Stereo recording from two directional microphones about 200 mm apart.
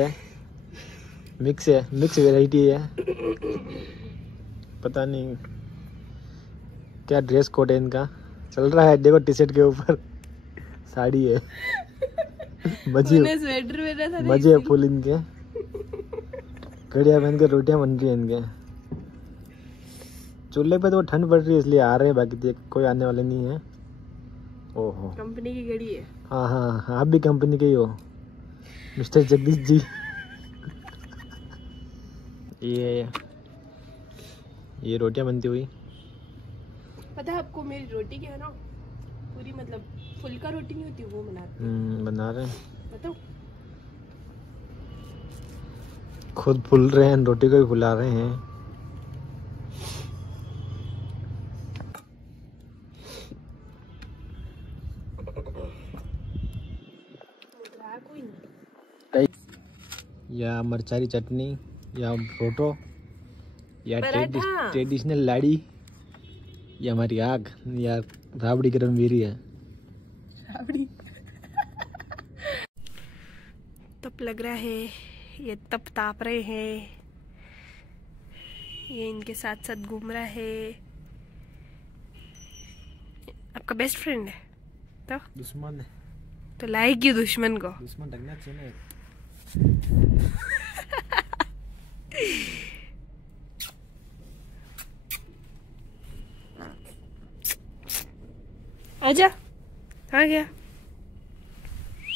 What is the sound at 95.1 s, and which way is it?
Rodents, 35° right (ahead or behind).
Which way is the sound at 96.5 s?
30° right (ahead or behind).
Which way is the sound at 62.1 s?
10° right (ahead or behind).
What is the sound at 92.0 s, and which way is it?
Gasp, centre (ahead or behind).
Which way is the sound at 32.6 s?
10° right (ahead or behind).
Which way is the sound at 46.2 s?
5° right (ahead or behind).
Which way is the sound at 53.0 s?
55° right (ahead or behind).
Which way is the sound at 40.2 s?
5° right (ahead or behind).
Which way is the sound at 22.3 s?
25° left (ahead or behind).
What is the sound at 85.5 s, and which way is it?
Speech, 25° right (ahead or behind).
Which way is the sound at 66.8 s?
Centre (ahead or behind).